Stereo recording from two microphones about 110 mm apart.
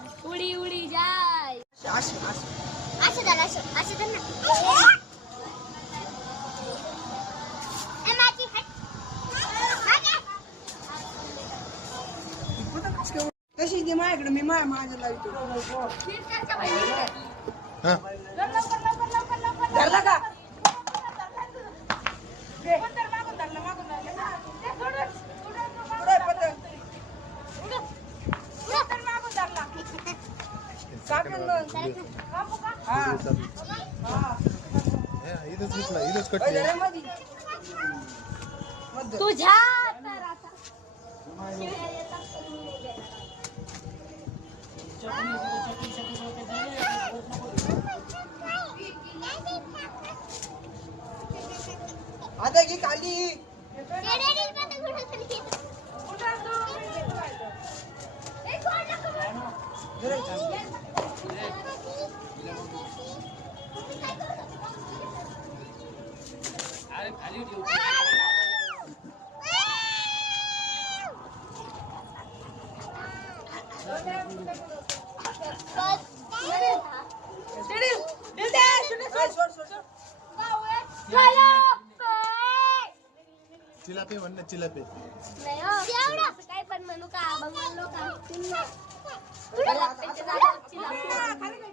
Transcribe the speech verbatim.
उड़ी उड़ी जाए আসো আসো আসো দাঁড়া আসো আসো দাঁড়া এ মাটি হাট মাটি कशी दे माझ्याकडे मी माझ्या माझ्या लावतो हां धरला का दे पत्तर मागून धरला मागून धरला ते सोडून सोडून पुढे पत्तर पुढे पत्तर मागून धरला कापून कापू का हां हां हे इथंच घेतला इथंच कटली तुझ्या तर आता आता की खाली चिलापे म्हणणं चिलापे नाही हो एवढं असं काय पण म्हणू का बंगलो का चिलापे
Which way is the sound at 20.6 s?
20° right (ahead or behind).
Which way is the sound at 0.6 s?
20° right (ahead or behind).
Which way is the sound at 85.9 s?
5° left (ahead or behind).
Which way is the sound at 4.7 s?
20° left (ahead or behind).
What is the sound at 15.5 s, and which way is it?
Speech, centre (ahead or behind).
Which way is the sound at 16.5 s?
15° left (ahead or behind).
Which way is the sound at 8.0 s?
20° left (ahead or behind).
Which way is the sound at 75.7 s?
10° left (ahead or behind).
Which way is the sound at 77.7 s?
Centre (ahead or behind).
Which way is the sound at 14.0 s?
75° left (ahead or behind).